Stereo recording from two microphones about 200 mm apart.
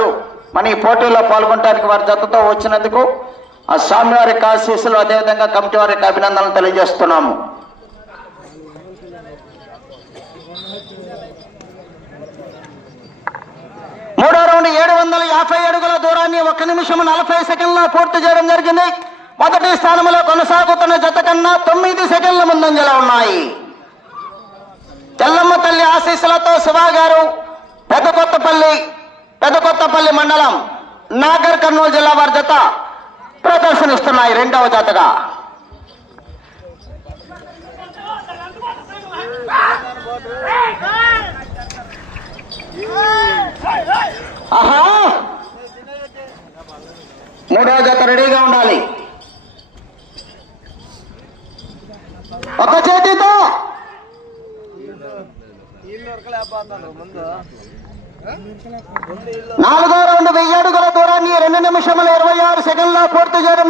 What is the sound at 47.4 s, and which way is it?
A man's voice, 55° right (ahead or behind).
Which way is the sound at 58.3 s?
50° right (ahead or behind).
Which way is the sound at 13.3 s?
Centre (ahead or behind).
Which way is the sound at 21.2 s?
Centre (ahead or behind).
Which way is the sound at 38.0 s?
5° right (ahead or behind).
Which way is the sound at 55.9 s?
35° right (ahead or behind).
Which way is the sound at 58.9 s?
15° right (ahead or behind).